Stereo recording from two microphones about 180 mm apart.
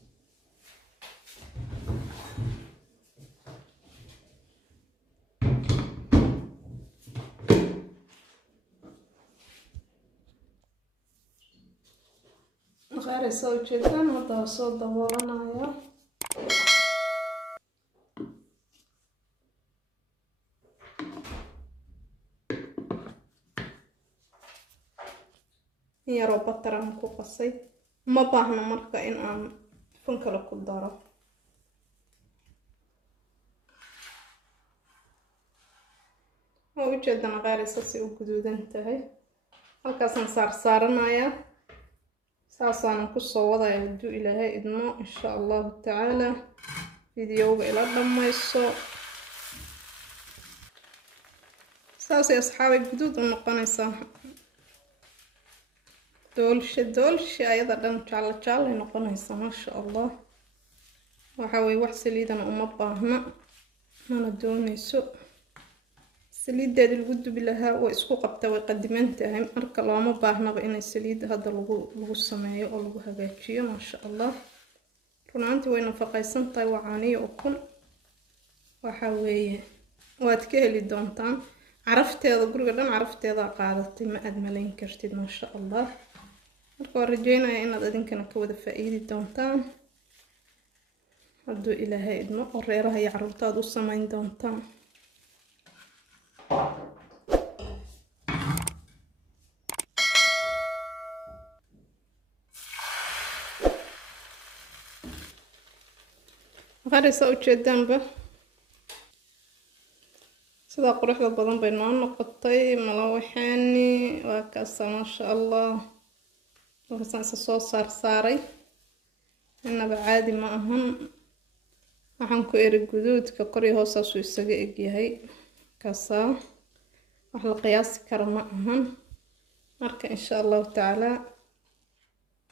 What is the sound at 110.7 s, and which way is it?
Speech, 40° right (ahead or behind).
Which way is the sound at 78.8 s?
60° right (ahead or behind).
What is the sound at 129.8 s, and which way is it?
Speech, 45° right (ahead or behind).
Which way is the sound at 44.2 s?
60° right (ahead or behind).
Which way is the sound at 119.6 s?
45° right (ahead or behind).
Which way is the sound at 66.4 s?
60° right (ahead or behind).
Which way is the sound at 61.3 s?
60° right (ahead or behind).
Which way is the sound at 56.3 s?
60° right (ahead or behind).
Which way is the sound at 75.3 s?
60° right (ahead or behind).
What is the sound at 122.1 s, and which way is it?
A woman's voice, 45° right (ahead or behind).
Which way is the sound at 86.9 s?
60° right (ahead or behind).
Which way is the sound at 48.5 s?
55° right (ahead or behind).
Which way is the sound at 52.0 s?
60° right (ahead or behind).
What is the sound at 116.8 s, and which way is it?
Speech, 40° right (ahead or behind).